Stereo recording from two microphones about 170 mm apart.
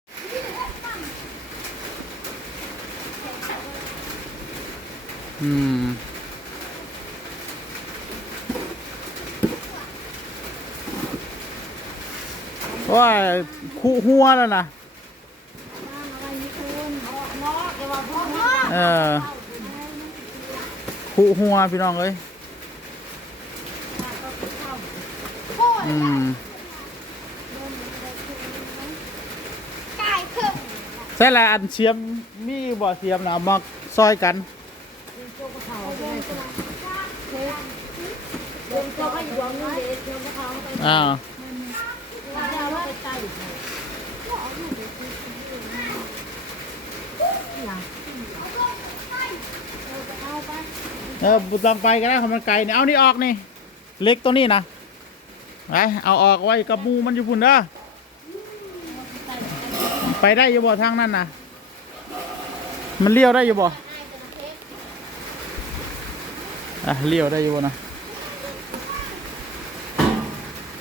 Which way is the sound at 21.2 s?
15° left (ahead or behind).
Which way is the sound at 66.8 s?
Centre (ahead or behind).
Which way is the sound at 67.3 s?
20° right (ahead or behind).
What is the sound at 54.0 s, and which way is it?
Speech, 30° left (ahead or behind).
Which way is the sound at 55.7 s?
55° left (ahead or behind).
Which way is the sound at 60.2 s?
80° left.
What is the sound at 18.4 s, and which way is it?
Speech, 15° left (ahead or behind).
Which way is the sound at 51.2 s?
50° left (ahead or behind).